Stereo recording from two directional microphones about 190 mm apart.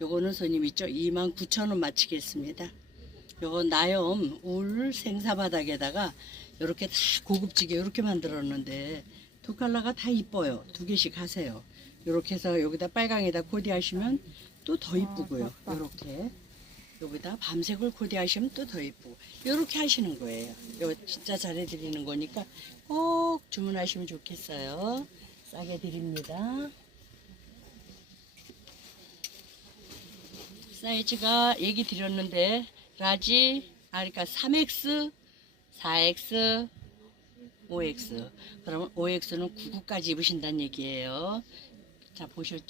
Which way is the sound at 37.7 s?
20° right (ahead or behind).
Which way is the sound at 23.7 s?
20° right (ahead or behind).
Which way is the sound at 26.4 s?
25° right (ahead or behind).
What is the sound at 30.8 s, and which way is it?
Speech, 20° right (ahead or behind).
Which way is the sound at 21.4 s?
20° right (ahead or behind).